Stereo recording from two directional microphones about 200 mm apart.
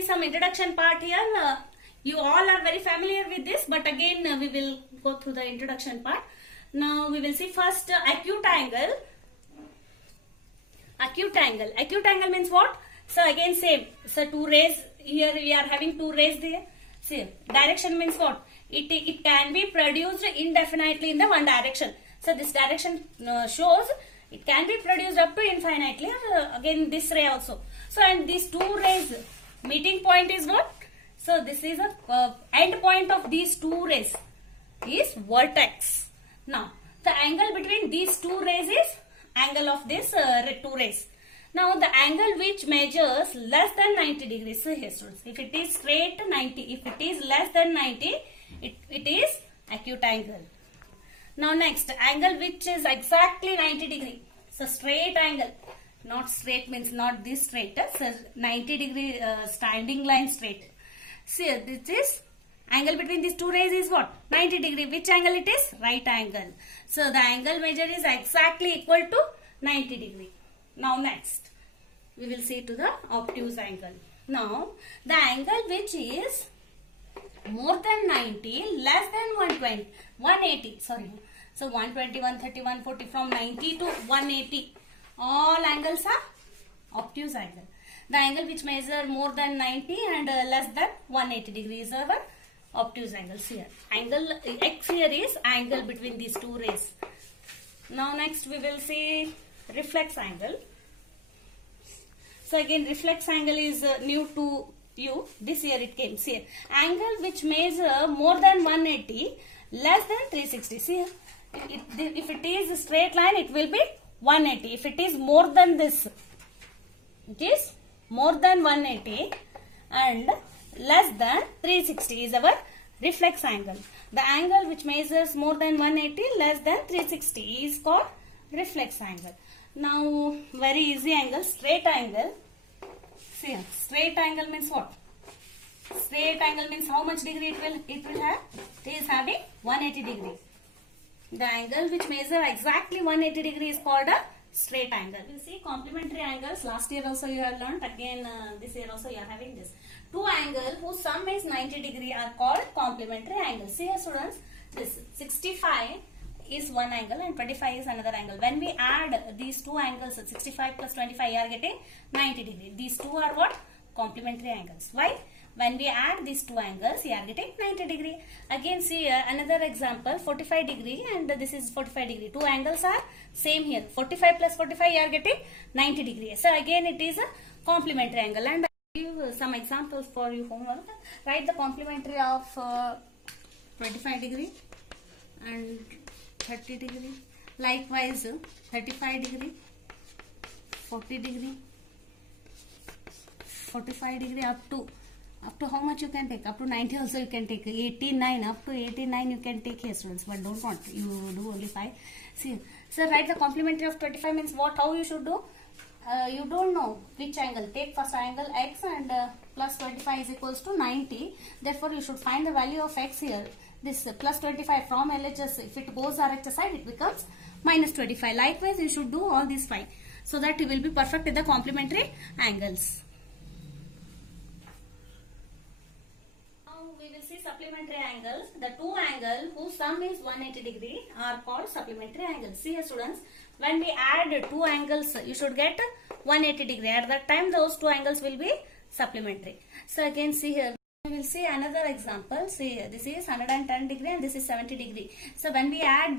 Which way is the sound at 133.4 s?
50° left (ahead or behind).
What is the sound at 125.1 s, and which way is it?
A woman's voice, 45° left (ahead or behind).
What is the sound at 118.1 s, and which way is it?
A woman's voice, 30° left (ahead or behind).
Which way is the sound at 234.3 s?
50° left (ahead or behind).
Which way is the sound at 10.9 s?
60° left (ahead or behind).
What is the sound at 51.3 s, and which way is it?
A woman's voice, 65° left (ahead or behind).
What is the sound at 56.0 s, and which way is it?
A woman's voice, 45° left (ahead or behind).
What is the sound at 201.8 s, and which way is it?
A woman's voice, 45° left (ahead or behind).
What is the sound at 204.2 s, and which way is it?
A woman's voice, 15° left (ahead or behind).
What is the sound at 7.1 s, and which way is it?
A woman's voice, 55° left (ahead or behind).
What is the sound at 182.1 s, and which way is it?
Speech, 10° left (ahead or behind).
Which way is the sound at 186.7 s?
50° left (ahead or behind).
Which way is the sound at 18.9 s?
50° left (ahead or behind).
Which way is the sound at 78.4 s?
55° left (ahead or behind).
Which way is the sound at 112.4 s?
35° left (ahead or behind).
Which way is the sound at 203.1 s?
60° left (ahead or behind).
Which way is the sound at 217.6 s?
45° left (ahead or behind).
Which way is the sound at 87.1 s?
55° left (ahead or behind).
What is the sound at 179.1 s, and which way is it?
A woman's voice, 45° left (ahead or behind).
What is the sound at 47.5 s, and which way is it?
A woman's voice, 50° left (ahead or behind).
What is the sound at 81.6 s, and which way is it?
A woman's voice, 55° left (ahead or behind).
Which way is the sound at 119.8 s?
30° left (ahead or behind).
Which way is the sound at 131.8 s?
25° left (ahead or behind).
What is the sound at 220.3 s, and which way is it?
A woman's voice, 60° left (ahead or behind).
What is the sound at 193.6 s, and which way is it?
A woman's voice, 55° left (ahead or behind).